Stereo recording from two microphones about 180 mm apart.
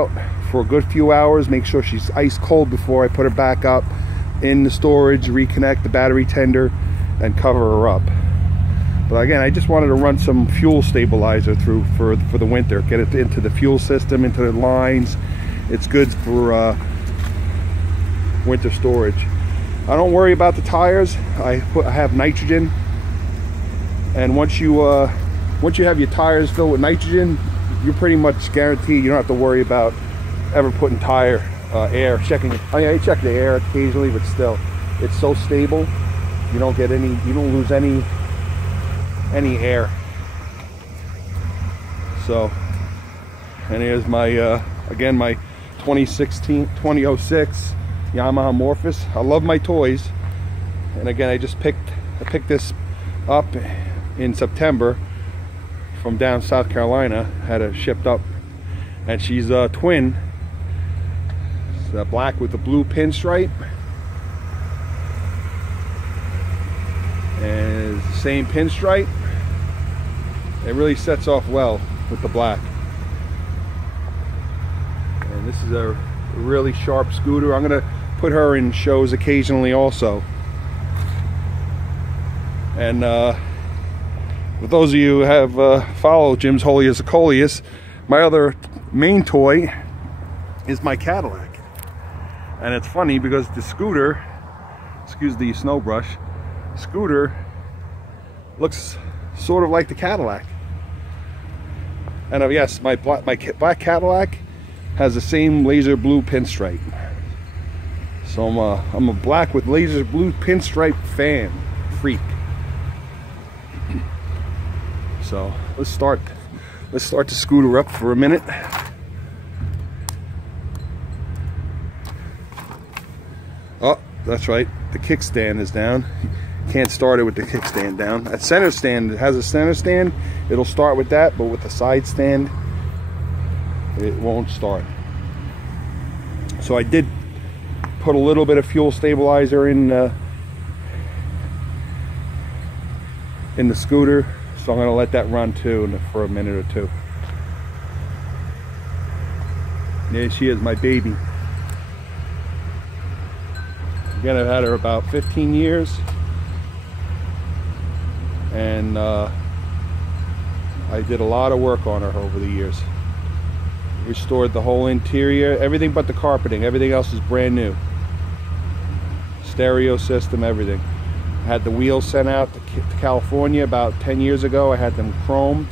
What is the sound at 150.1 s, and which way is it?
Speech, 10° left (ahead or behind).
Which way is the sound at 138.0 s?
Centre (ahead or behind).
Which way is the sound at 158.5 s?
5° left (ahead or behind).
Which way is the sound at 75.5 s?
5° right (ahead or behind).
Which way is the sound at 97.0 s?
5° left (ahead or behind).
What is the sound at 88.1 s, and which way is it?
Speech, 15° left (ahead or behind).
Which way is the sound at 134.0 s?
5° left (ahead or behind).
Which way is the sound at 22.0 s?
10° left (ahead or behind).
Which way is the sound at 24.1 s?
10° left (ahead or behind).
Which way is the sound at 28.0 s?
20° left (ahead or behind).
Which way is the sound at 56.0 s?
5° left (ahead or behind).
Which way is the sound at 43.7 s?
10° left (ahead or behind).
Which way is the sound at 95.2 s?
65° right (ahead or behind).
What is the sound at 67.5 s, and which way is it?
Speech, centre (ahead or behind).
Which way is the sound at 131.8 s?
15° right (ahead or behind).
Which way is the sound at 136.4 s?
Centre (ahead or behind).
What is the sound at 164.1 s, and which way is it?
Speech, 5° left (ahead or behind).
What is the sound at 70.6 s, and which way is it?
Speech, centre (ahead or behind).